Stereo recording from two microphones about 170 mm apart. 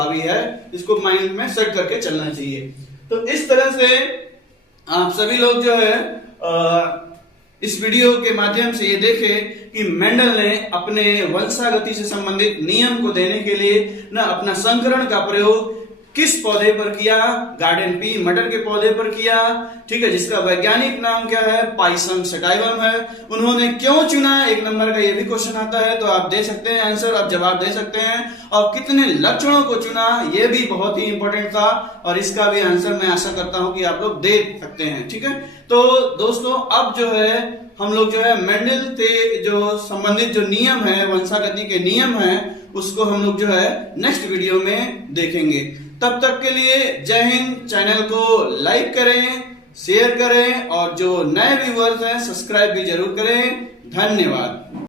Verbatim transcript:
भी है, इसको माइंड में सेट करके चलना चाहिए। तो इस तरह से आप सभी लोग जो है आ, इस वीडियो के माध्यम से ये देखें कि मेंडल ने अपने वंशागति से संबंधित नियम को देने के लिए ना अपना संकरण का प्रयोग किस पौधे पर किया, गार्डन पी मटर के पौधे पर किया, ठीक है, जिसका वैज्ञानिक नाम क्या है, पाइसम सटाइवम है। उन्होंने क्यों चुना, एक नंबर का ये भी क्वेश्चन आता है, तो आप दे सकते हैं आंसर, आप जवाब दे सकते हैं। और कितने लक्षणों को चुना, ये भी बहुत ही इंपॉर्टेंट था, और इसका भी आंसर मैं आशा करता हूं कि आप लोग दे सकते हैं। ठीक है, तो दोस्तों अब जो है हम लोग जो है मेंडल से जो संबंधित जो नियम है, वंशागति के नियम है, उसको हम लोग जो है नेक्स्ट वीडियो में देखेंगे। तब तक के लिए जय हिंद। चैनल को लाइक करें, शेयर करें, और जो नए व्यूअर्स हैं सब्सक्राइब भी जरूर करें। धन्यवाद।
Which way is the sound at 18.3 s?
10° left (ahead or behind).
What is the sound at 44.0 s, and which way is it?
Speech, 25° left (ahead or behind).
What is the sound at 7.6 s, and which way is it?
A man's voice, 20° left (ahead or behind).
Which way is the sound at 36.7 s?
20° left (ahead or behind).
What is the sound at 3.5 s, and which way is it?
A man's voice, 25° left (ahead or behind).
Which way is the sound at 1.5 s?
20° left (ahead or behind).